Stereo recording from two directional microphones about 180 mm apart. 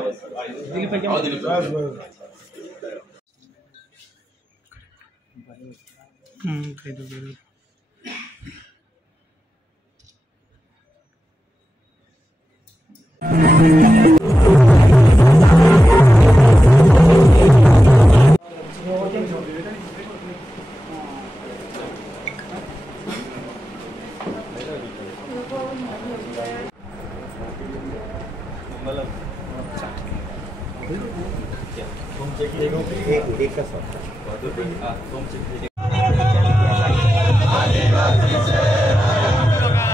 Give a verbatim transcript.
एक का सौ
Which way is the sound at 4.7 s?
10° right (ahead or behind).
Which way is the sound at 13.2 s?
55° right (ahead or behind).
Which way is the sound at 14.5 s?
Centre (ahead or behind).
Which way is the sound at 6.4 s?
10° right (ahead or behind).